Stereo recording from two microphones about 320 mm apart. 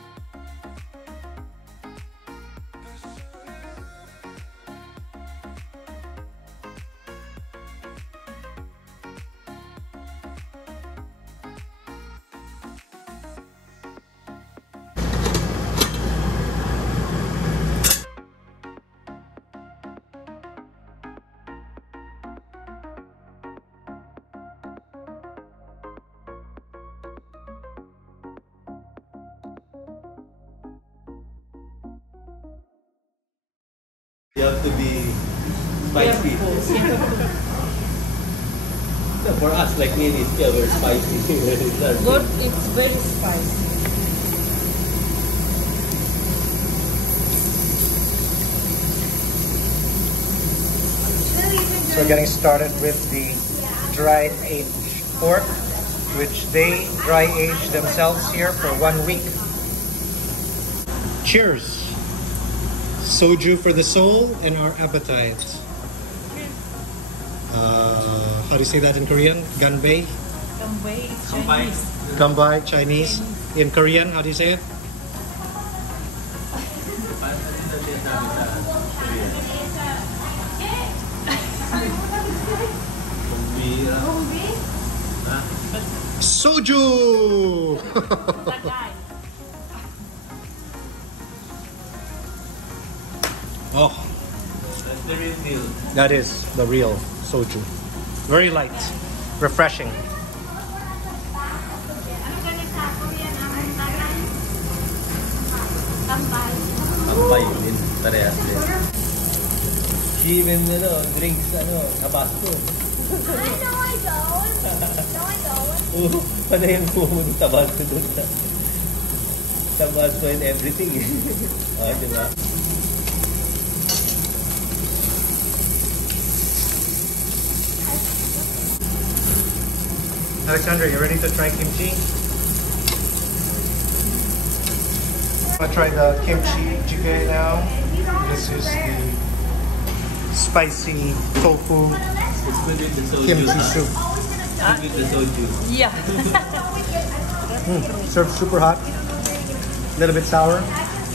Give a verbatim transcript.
You have to be spicy. No, for us, like me and Iska, we're spicy. But it's very spicy. So we're getting started with the dry aged pork, which they dry age themselves here for one week. Cheers! Soju for the soul and our appetite. Uh, how do you say that in Korean? Ganbei? Ganbei, Chinese. Ganbei, Chinese. Chinese. In Korean, how do you say it? Soju! Oh, that's the real deal. That is the real soju. Very light, refreshing. She even drinks Tabasco. I know I don't. No, I don't. Oh, panay ang kumo ng Tabasco doon. Tabasco and everything. Oh, diba? Alexandra, you ready to try kimchi? I'm gonna try the kimchi jjigae now. This is the spicy tofu kimchi soup. With the soju. Yeah. mm, served super hot. A little bit sour.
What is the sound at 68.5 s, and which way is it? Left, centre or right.
A man's voice, right.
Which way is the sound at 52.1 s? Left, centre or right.
Centre.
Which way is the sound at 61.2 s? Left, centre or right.
Right.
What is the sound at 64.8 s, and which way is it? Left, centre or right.
A man's voice, right.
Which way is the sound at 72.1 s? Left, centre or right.
Centre.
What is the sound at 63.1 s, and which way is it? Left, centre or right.
Speech, right.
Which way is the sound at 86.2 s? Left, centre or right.
Right.